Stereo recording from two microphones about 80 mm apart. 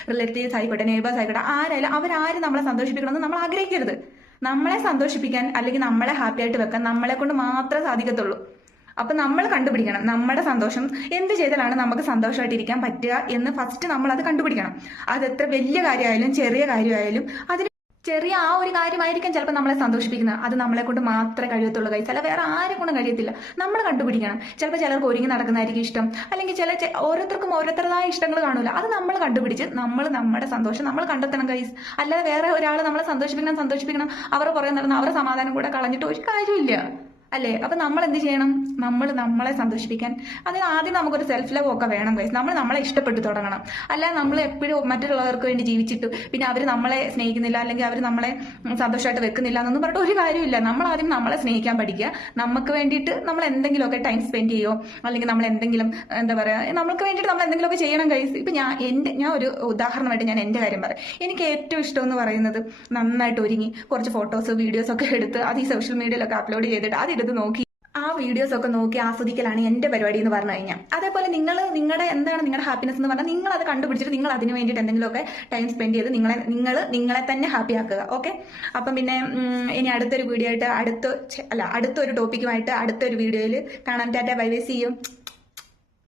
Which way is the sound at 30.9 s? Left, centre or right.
Right.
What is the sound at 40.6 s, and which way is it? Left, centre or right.
A woman's voice, right.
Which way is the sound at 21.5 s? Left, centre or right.
Right.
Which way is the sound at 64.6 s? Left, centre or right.
Right.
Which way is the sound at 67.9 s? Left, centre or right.
Right.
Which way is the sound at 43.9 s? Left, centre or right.
Right.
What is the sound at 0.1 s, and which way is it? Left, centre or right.
A woman's voice, right.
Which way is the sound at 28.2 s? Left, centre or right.
Right.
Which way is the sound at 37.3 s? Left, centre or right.
Right.